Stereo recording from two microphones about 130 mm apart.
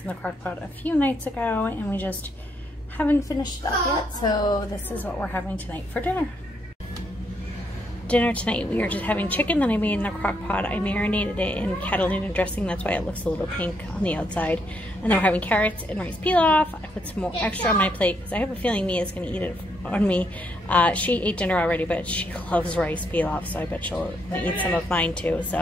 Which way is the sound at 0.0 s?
10° left (ahead or behind).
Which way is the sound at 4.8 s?
15° left (ahead or behind).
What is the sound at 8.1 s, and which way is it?
A woman's voice, 10° left (ahead or behind).